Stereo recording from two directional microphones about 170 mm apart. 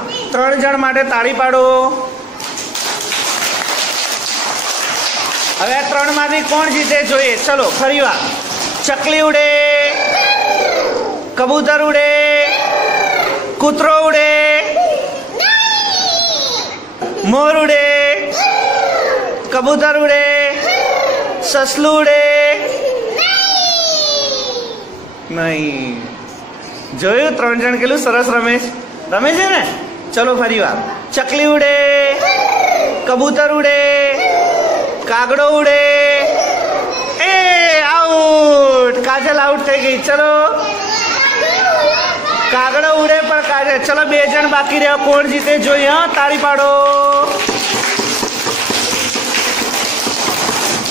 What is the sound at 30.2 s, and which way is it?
A man's voice, 10° right (ahead or behind).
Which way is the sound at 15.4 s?
35° left (ahead or behind).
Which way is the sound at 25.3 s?
Centre (ahead or behind).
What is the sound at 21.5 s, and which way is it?
Speech, 5° right (ahead or behind).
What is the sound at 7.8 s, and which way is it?
A man's voice, 5° right (ahead or behind).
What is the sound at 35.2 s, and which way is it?
A man's voice, 5° right (ahead or behind).